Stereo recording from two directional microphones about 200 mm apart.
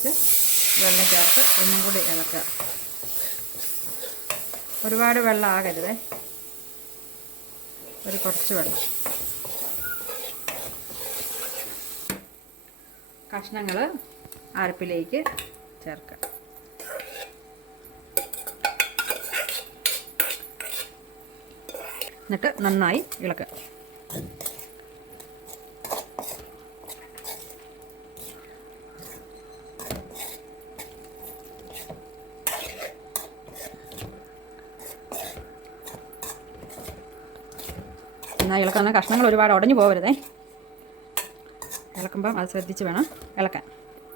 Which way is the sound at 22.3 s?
45° right (ahead or behind).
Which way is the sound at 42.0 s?
35° right (ahead or behind).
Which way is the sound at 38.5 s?
20° right (ahead or behind).